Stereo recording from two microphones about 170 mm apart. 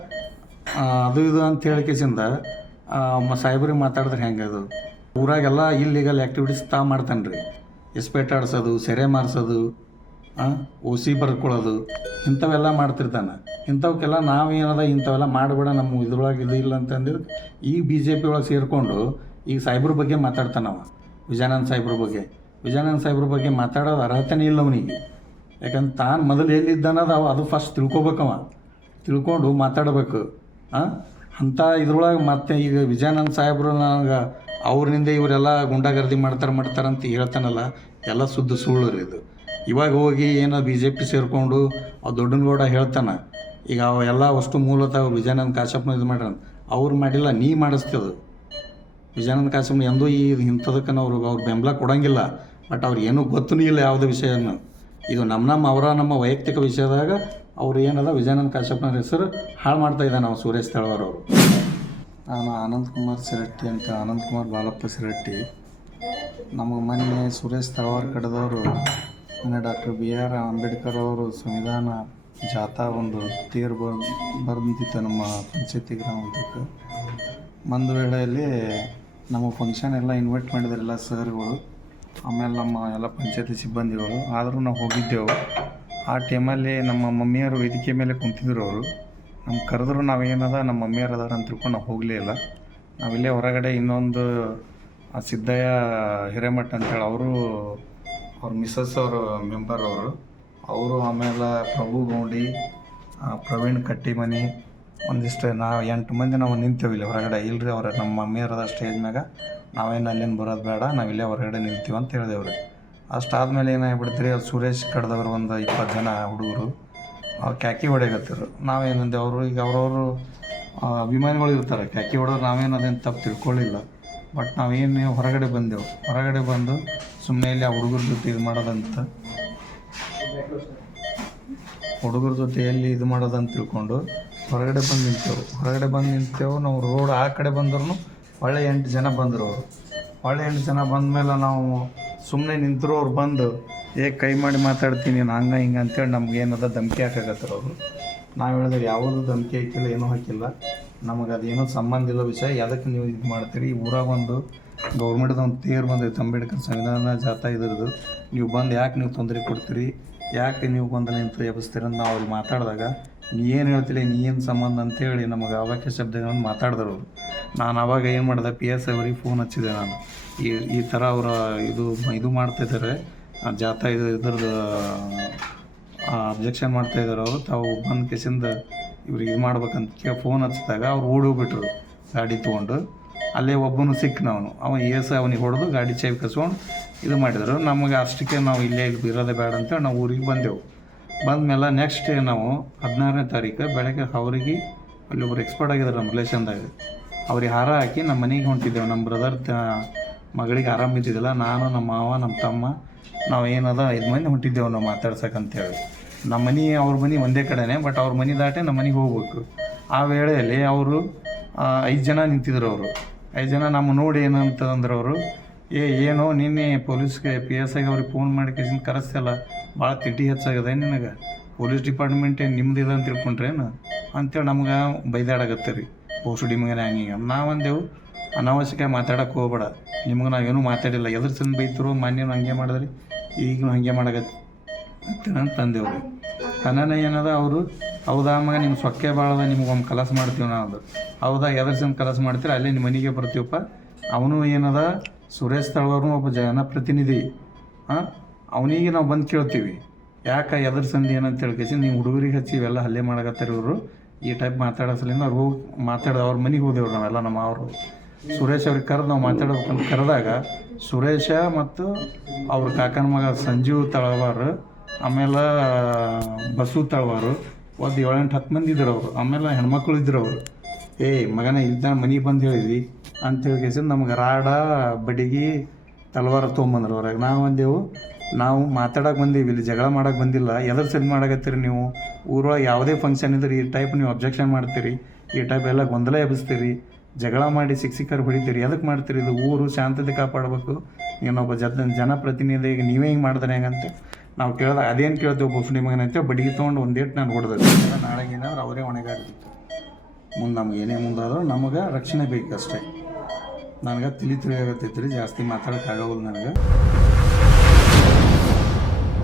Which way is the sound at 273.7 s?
20° left (ahead or behind).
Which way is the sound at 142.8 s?
Centre (ahead or behind).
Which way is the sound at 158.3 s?
Centre (ahead or behind).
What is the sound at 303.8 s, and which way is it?
Speech, 15° left (ahead or behind).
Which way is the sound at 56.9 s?
15° left (ahead or behind).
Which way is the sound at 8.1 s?
5° right (ahead or behind).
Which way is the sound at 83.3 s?
10° left (ahead or behind).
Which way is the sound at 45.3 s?
Centre (ahead or behind).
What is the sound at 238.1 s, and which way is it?
Speech, 10° left (ahead or behind).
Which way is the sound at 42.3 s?
10° left (ahead or behind).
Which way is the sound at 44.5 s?
15° left (ahead or behind).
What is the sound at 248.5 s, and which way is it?
Speech, 15° left (ahead or behind).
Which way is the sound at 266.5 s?
10° left (ahead or behind).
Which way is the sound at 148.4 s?
Centre (ahead or behind).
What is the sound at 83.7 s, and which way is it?
Speech, 10° right (ahead or behind).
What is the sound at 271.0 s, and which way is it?
Speech, 15° left (ahead or behind).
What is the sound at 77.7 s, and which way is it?
Speech, centre (ahead or behind).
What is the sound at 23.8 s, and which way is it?
A man's voice, 10° left (ahead or behind).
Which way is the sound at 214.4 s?
Centre (ahead or behind).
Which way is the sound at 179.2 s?
15° left (ahead or behind).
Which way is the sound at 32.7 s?
5° right (ahead or behind).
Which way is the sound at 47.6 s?
5° left (ahead or behind).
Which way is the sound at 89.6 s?
10° left (ahead or behind).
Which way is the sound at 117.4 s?
5° left (ahead or behind).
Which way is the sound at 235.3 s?
15° left (ahead or behind).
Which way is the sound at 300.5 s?
15° left (ahead or behind).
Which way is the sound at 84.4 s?
5° left (ahead or behind).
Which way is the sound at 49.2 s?
Centre (ahead or behind).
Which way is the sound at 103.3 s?
10° left (ahead or behind).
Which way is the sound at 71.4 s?
5° left (ahead or behind).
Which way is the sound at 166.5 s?
10° left (ahead or behind).